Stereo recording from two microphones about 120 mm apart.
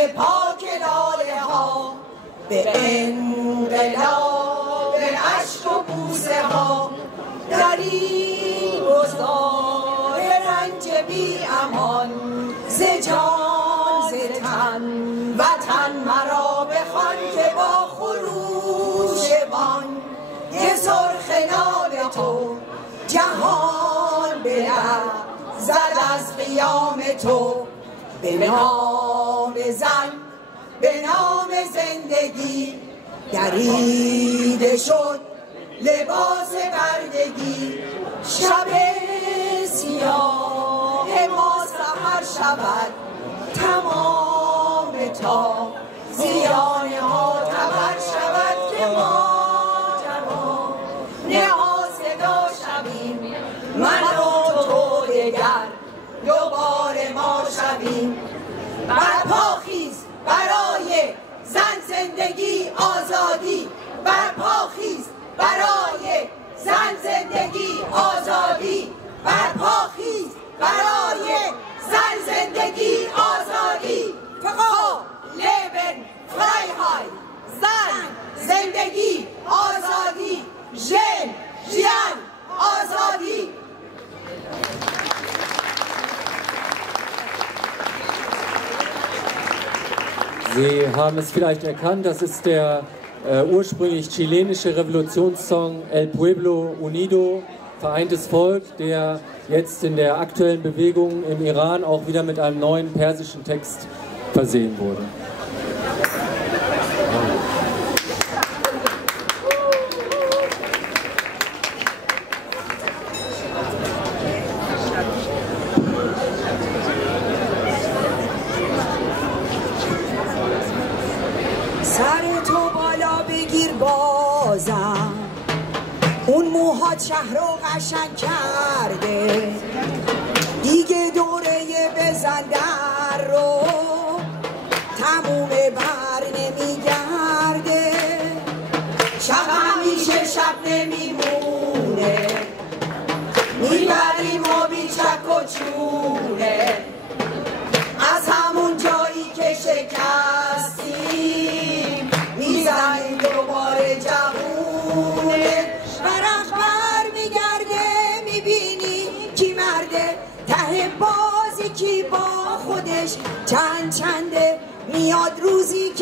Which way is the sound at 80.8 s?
25° right (ahead or behind).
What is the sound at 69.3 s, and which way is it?
Battle cry, 25° right (ahead or behind).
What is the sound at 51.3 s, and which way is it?
Music, 25° right (ahead or behind).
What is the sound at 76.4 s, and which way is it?
Crowd, 25° right (ahead or behind).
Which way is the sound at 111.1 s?
10° right (ahead or behind).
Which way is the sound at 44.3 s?
25° right (ahead or behind).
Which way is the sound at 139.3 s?
25° right (ahead or behind).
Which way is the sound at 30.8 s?
25° right (ahead or behind).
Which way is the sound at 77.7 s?
25° right (ahead or behind).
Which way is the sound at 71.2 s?
25° right (ahead or behind).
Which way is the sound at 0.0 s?
25° right (ahead or behind).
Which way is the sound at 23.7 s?
25° right (ahead or behind).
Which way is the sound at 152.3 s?
25° right (ahead or behind).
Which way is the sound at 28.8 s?
25° right (ahead or behind).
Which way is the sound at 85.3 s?
40° right (ahead or behind).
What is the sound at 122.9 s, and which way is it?
Music, 25° right (ahead or behind).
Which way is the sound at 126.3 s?
25° right (ahead or behind).